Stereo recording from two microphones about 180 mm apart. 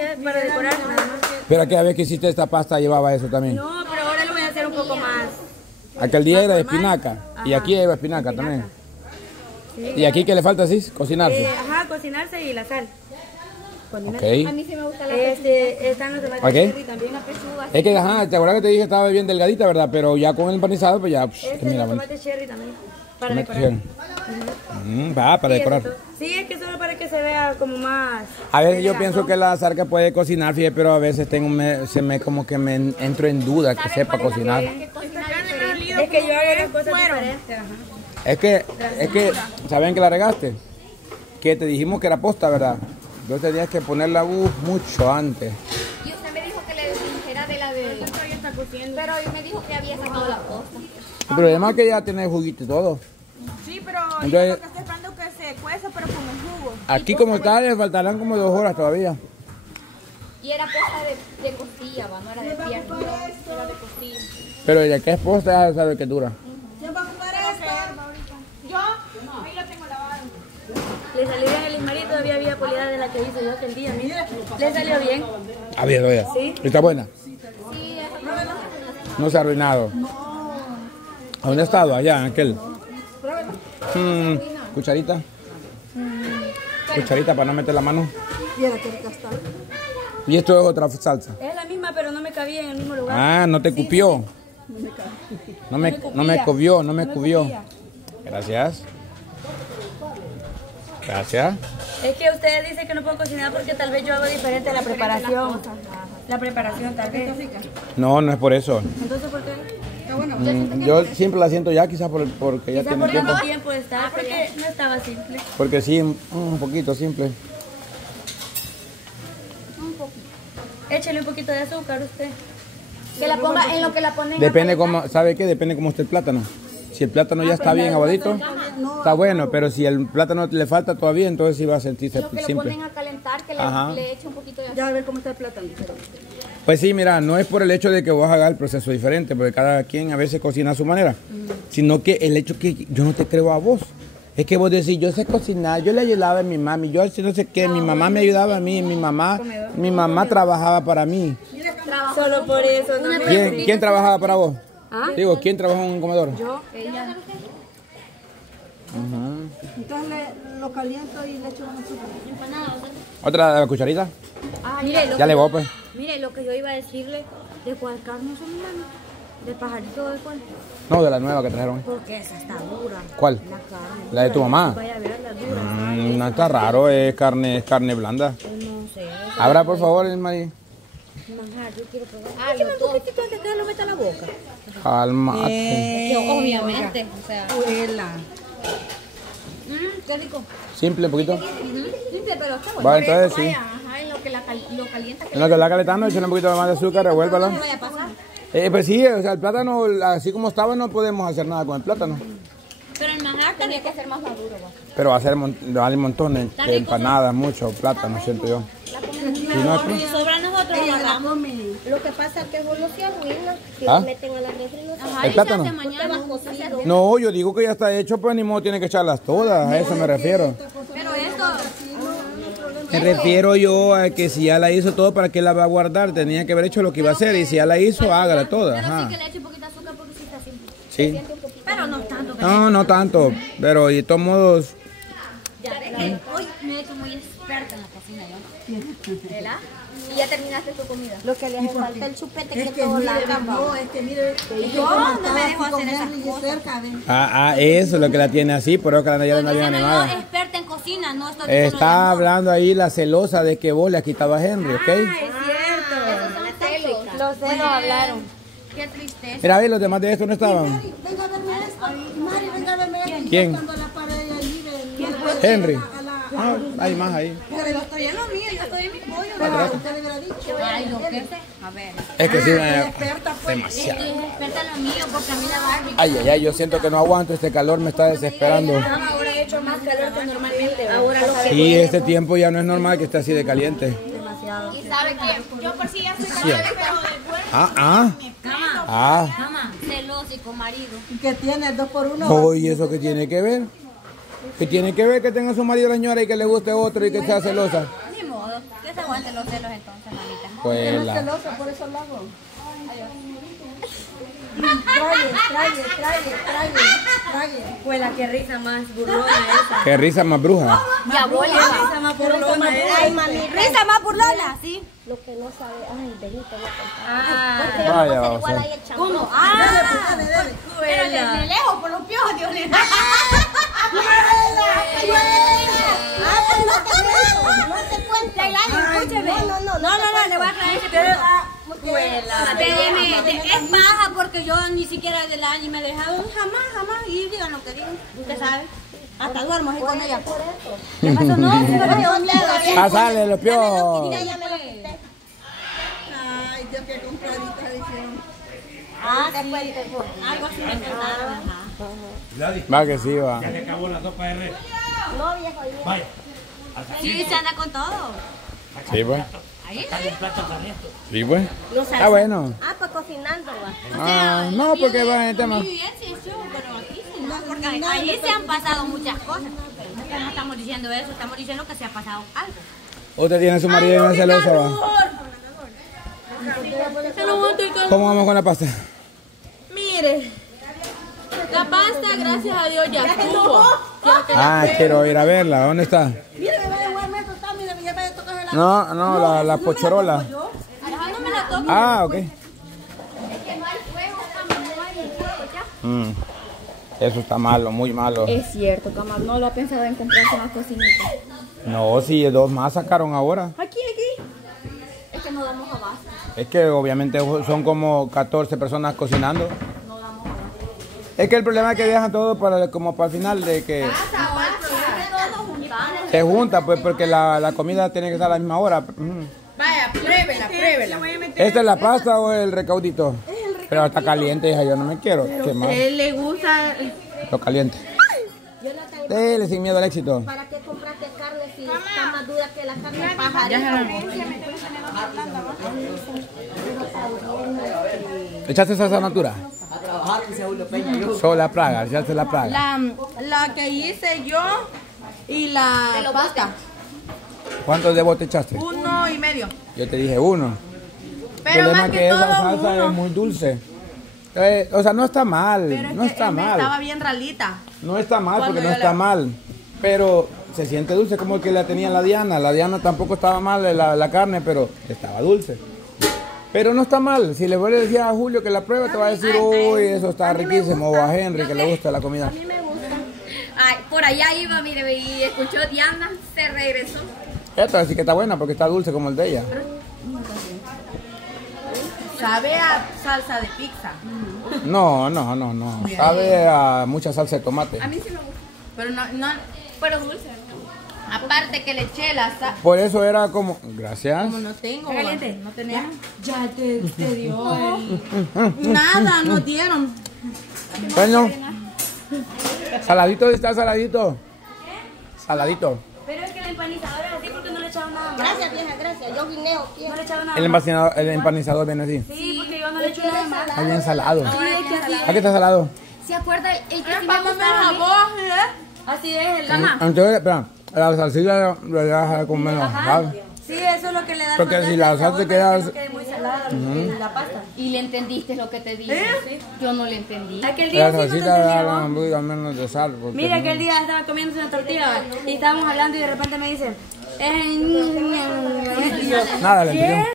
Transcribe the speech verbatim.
Para decorar nada más. Pero que a ver que hiciste esta pasta llevaba eso también. No, pero ahora lo voy a hacer un poco más. Aquel día era de espinaca. Ajá. Y aquí lleva espinaca, espinaca. también. Sí. ¿Y aquí qué le falta así? Cocinarse. Eh, ajá, cocinarse y la sal. Okay. A mí sí me gusta la este, están los tomates okay. cherry, también la pechuga. Es que, ajá, te acuerdas que te dije que estaba bien delgadita, ¿verdad? Pero ya con el empanizado, pues ya... Pues, este mira, es tomate cherry también, para decorar. Uh-huh. mm, va, para sí, decorar. Es sí, es que solo para que se vea como más... A veces yo pienso que la zarca puede cocinar, fíjate, pero a veces tengo me, se me como que me entro en duda que sepa cocinar. Es que, es que yo hago las cosas diferentes. Es que, es que, ¿saben que la regaste? Que te dijimos que era posta, ¿verdad? Entonces tenías que poner la bus mucho antes. Y usted me dijo que le dijera de la de... Pero él me dijo que había sacado la posta. El problema es que ya tiene juguito y todo. Sí, pero entonces, yo lo que estoy esperando que se cueza, pero con el jugo. Aquí como tal le faltarán como dos horas todavía. Y era posta de, de costilla, ¿va? No era de pierna, era de costilla. Pero ya que es posta, ya sabe que dura. ¿Quién va a ocupar esto? ¿Yo? No. Ahí lo tengo lavado. Le salió bien el Ismael y todavía había polidad de la que hice yo aquel día. Mira, le salió bien. Ah, bien, bien. ¿Sí? ¿Está buena? Sí, no se ha arruinado. No. ¿A dónde ha estado? Allá, en aquel. Hmm, cucharita. Hmm. Cucharita para no meter la mano. Y esto es otra salsa. Es la misma, pero no me cabía en el mismo lugar. Ah, no te cupió. Sí, sí, sí. No me, no me cubió, no me cubió. Gracias. Gracias. Es que ustedes dicen que no puedo cocinar porque tal vez yo hago diferente la preparación. La preparación tal vez. No, no es por eso. Entonces, ¿por qué? Bueno, mm, yo siempre la siento ya, quizás por, porque ya quizás tiene tiempo. Quizás tiempo está, porque no estaba simple. Porque sí, un poquito simple. Un poquito. Échale un poquito de azúcar usted. Que la ponga en lo que la ponen. Depende cómo, ¿sabe qué? Depende cómo esté el plátano. Si el plátano ah, ya está bien aguadito, no, está bueno, pero si el plátano le falta todavía, entonces sí va a sentirse lo que simple. Lo ponen a calentar, que le, le eche un poquito de azúcar. Ya a ver cómo está el plátano. Pues sí, mira, no es por el hecho de que vos hagas el proceso diferente, porque cada quien a veces cocina a su manera, mm. sino que el hecho que yo no te creo a vos. Es que vos decís, yo sé cocinar, yo le ayudaba a mi mami, yo no sé qué, no, mi mamá me ayudaba a mí, mi mamá, comedor. mi mamá trabajaba para mí. Solo por eso. No ¿Quién, ¿Quién trabajaba para vos? ¿Ah? Digo, ¿quién trabajó en un comedor? Yo, ella. Uh-huh. Entonces le, lo caliento y le echo una azúcar. ¿Otra cucharita? Ah, mire, lo ya le voy, pues. Mire, lo que yo iba a decirle, ¿de cuál carne son, hermano? ¿De pajarito o de cuál? No, de la nueva que trajeron. Porque esa está dura. ¿Cuál? La carne. ¿La de tu mamá? Vaya a ver, la dura. Mm, no está raro, es carne, es carne blanda. No sé. Abra, por favor, el Mari. Manjar, yo quiero probar. Ah, yo un poquitito antes que lo meta a la boca. Calmate. Eh, obviamente. O sea, huela. Mm, qué rico. Simple, un poquito. Simple, pero está bueno. Va, entonces sí. Ajá, en lo que la, lo calienta. En lo que la calentando, échale un poquito más de azúcar, revuélvalo. No vaya a pasar. Eh, pues sí, o sea, el plátano, así como estaba, no podemos hacer nada con el plátano. Pero el manjar tenía que ser más maduro. ¿Va? Pero va a ser vale un montón de, de empanadas, mucho plátano, siento yo. La si no, no, si sobra nosotros lo agarramos. Lo que pasa es que vos no se arruina, si ¿Ah? lo meten a la refri no se arruina. ¿El plátano? No, yo digo que ya está hecho, pues ni modo tiene que echarlas todas, a eso me refiero. Pero eso... Me refiero yo a que si ya la hizo todo, ¿para qué la va a guardar? Tenía que haber hecho lo que iba a hacer y si ya la hizo, hágala toda. Pero ajá. sí que le eche un poquito de azúcar porque sí está simple. Sí. Pero no tanto. No, no tanto, pero de todos modos... Ya, ¿eh? Hoy me he hecho muy experta en la cocina yo. ¿Verdad? Y ya terminaste tu comida. Lo que le hace falta el chupete es que todo la cama. No, es que mire, yo no me dejo hacer esas cosas. Ah, ah, eso es lo que la tiene así, por eso que la Nayara no viene animada. Yo experta en cocina, no estoy diciendo. Está hablando ahí la celosa de que vos le has quitado a Henry, ¿ok? Ah, es cierto. Esos son celos. Los celos hablaron. Qué tristeza. Mira, a ver, los demás de esto no estaban. Venga a verme esto. Mari, venga a verme esto. ¿Quién? Henry. Ah, hay más ahí. Pero estoy en lo mío, yo estoy en mi pollo. Pero usted le hubiera dicho. Ay, lo que sé. A ver. Es que ah, sí, me... experta, pues. Demasiado. Es experta en lo mío, porque a mí la Barbie. Ay, ay, ay, yo siento que no aguanto, este calor me está desesperando. Ahora he hecho más calor que normalmente. Ahora lo que sí, este tiempo ya no es normal que esté así de caliente. Demasiado. ¿Y sabe qué? Yo por si ya soy caliente, pero después... Ah, ah. Cama, ah. Cama, celoso y con marido. ¿Y qué tiene? ¿Dos por uno? Oh, ¿y eso qué tiene que ver? ¿Qué tiene que ver que tenga su marido la señora y que le guste otro y que sea celosa? Ni modo, que se aguanten los celos entonces, mamita. Pues no es celosa por esos lados. Trague, trague, trague, trague, trague. Pues la que risa más burlona esa. ¿Qué risa más bruja? Diabólica. Risa más burlona. Risa más burlona, sí. Lo que no sabe, ay, Benito, voy a contar. Vaya, vamos. Igual ahí el champú. ¿Cómo? Ah, dale, dale. Pero desde lejos, por los piojos, Dios mío. No te cuentes. Escúcheme. No, no, no, no, no, le voy a traer este es baja porque yo ni siquiera del año me he dejado jamás, jamás. Y digan lo que digan, usted sabe. Hasta duermo así con ella. ¿Qué pasó? No, se me dio un dedo. Ah, sale, los piojos. Ya me lo quité. Ay, Dios, qué compradita dijeron. Ah, después algo así me contaron. Va que sí, va. Ya le acabó la sopa de res. No, viejo. Vaya. Sí, se anda con todo. Sí, pues. Ahí sí, pues. Está bueno. Ah, pues cocinando, va. Ah, no, porque va en el tema. Muy bien, sí, pero aquí sí, no, porque ahí se han pasado muchas cosas. No estamos diciendo eso, estamos diciendo que se ha pasado algo. ¿Usted tiene su marido y no es celosa, va? ¿Cómo vamos con la pasta? Mire, la pasta, gracias a Dios, ya estuvo. Ah, quiero ir a verla. ¿Dónde está? No, no, la, la pochorola. Ah, ok. Mm. Eso está malo, muy malo. Es cierto, Cama, no lo ha pensado en comprarse una cocinita. No, sí, dos más sacaron ahora. Aquí, aquí. Es que no damos abasto. Es que obviamente son como catorce personas cocinando. No damos abasto. Es que el problema es que dejan todo para como para el final de que... Se junta, pues, porque la, la comida tiene que estar a la misma hora. Mm. Vaya, pruébela, pruébela. ¿Esta es la pasta o el recaudito? Es el recaudito. Pero está caliente, hija, yo no me quiero. Pero ¿qué más? A él le gusta... Lo caliente. Dele sin miedo al éxito. ¿Para qué compraste carne si está más dura que la carne de pajarito? ¿Echaste salsa natura? A trabajar, que se Julio Peña. Solo la plaga, echaste la plaga. La, la que hice yo... Y la pasta. ¿Cuántos de bote echaste? Uno y medio. Yo te dije uno. Pero el problema es que, que esa salsa uno. Es muy dulce. Eh, o sea, no está mal. Pero no es está mal. Estaba bien ralita. No está mal porque no está la... mal. Pero se siente dulce como el que la tenía la Diana. La Diana tampoco estaba mal la, la carne, pero estaba dulce. Pero no está mal. Si le voy a decir a Julio que la pruebe, te va a decir, uy, eso está riquísimo. O a Henry que le gusta la comida. Ay, por allá iba, mire, y escuchó Diana, se regresó. Esta sí que está buena porque está dulce como el de ella. Sabe a salsa de pizza. No, no, no, no. Sabe a mucha salsa de tomate. A mí sí me gusta. Pero no, no, pero dulce. Aparte que le eché la salsa. Por eso era como, gracias. Como no tengo, caliente. No tenía. Ya, ya te, te dio. Nada, nos dieron. Bueno. Saladito, ¿está saladito? ¿Qué? Saladito. Pero es que el empanizador es así porque no le echaron nada más. Gracias, vieja, gracias. Yo guineo. No le echaron nada el empanizador, el empanizador viene así. Sí, porque yo no le echo nada más. Está bien salado. ¿A qué está salado? ¿Se acuerda el que sí me gustaba a mí? Así es, el Cama. Entonces, espera, la salsilla le das con menos sal. Sí, eso es lo que le da. Porque si la salsa queda... No quede muy salada uh-huh. la pasta. Y le entendiste lo que te dije. ¿Eh? ¿Sí? Yo no le entendí. Aquel día la salsita sí no da la hamburguesa menos de sal. Mira, aquel día estaba comiendo una tortilla y estábamos hablando y de repente me dicen... Nada, le entendió.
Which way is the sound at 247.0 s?
35° left (ahead or behind).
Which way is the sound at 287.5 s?
45° left (ahead or behind).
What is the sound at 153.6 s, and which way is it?
Speech, 10° right (ahead or behind).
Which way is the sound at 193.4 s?
45° left (ahead or behind).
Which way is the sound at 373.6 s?
60° left (ahead or behind).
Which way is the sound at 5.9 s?
25° left (ahead or behind).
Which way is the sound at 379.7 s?
25° left (ahead or behind).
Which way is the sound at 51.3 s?
20° left (ahead or behind).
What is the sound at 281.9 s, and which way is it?
A man's voice, 40° left (ahead or behind).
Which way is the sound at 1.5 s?
35° left (ahead or behind).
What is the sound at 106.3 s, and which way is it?
A woman's voice, 35° left (ahead or behind).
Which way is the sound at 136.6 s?
50° left (ahead or behind).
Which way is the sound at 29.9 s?
35° left (ahead or behind).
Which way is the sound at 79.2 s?
25° left (ahead or behind).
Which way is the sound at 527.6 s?
45° left (ahead or behind).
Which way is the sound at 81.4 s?
25° left (ahead or behind).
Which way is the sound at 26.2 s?
Centre (ahead or behind).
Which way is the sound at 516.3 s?
60° left (ahead or behind).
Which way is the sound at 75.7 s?
40° left (ahead or behind).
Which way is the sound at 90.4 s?
60° left (ahead or behind).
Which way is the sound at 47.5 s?
40° left (ahead or behind).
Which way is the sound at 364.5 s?
30° left (ahead or behind).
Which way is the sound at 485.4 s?
30° left (ahead or behind).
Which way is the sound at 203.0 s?
35° right (ahead or behind).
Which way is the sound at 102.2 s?
80° left.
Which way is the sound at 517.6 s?
25° left (ahead or behind).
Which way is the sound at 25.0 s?
40° left (ahead or behind).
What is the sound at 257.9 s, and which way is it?
Speech, 30° right (ahead or behind).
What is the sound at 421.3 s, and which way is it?
Speech, 10° left (ahead or behind).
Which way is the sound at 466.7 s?
15° left (ahead or behind).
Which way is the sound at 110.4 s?
20° right (ahead or behind).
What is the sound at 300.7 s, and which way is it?
Speech, 25° left (ahead or behind).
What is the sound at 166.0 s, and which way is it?
Speech, 65° right (ahead or behind).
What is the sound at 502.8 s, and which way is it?
A man's voice, 15° left (ahead or behind).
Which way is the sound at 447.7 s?
20° left (ahead or behind).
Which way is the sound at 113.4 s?
45° left (ahead or behind).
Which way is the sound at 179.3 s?
20° right (ahead or behind).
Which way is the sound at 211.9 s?
55° right (ahead or behind).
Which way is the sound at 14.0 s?
30° left (ahead or behind).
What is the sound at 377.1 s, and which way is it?
Speech, 35° left (ahead or behind).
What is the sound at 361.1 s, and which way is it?
Speech, 35° left (ahead or behind).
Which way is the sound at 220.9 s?
15° right (ahead or behind).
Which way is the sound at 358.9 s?
30° left (ahead or behind).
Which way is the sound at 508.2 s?
30° right (ahead or behind).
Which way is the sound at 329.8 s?
15° left (ahead or behind).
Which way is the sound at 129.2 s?
Centre (ahead or behind).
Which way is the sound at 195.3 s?
15° right (ahead or behind).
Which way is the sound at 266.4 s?
40° left (ahead or behind).